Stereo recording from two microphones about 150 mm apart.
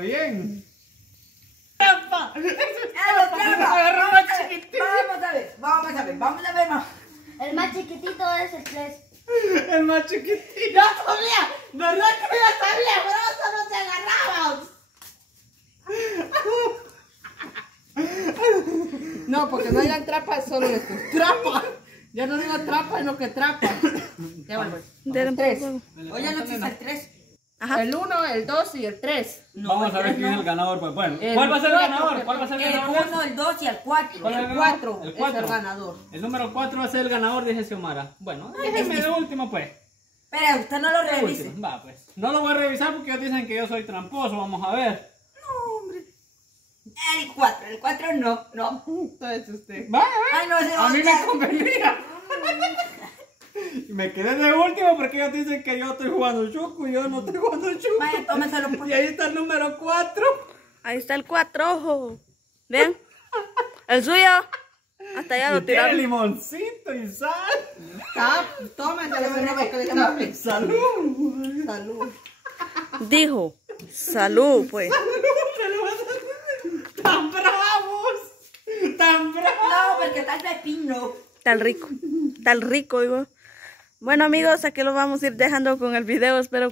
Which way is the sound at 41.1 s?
15° right (ahead or behind).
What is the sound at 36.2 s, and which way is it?
A man's voice, 15° right (ahead or behind).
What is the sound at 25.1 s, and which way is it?
A woman's voice, centre (ahead or behind).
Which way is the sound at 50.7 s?
20° right (ahead or behind).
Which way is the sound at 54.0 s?
25° right (ahead or behind).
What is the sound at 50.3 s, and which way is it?
Speech, 5° left (ahead or behind).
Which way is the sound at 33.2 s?
20° left (ahead or behind).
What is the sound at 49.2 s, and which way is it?
Speech, 10° right (ahead or behind).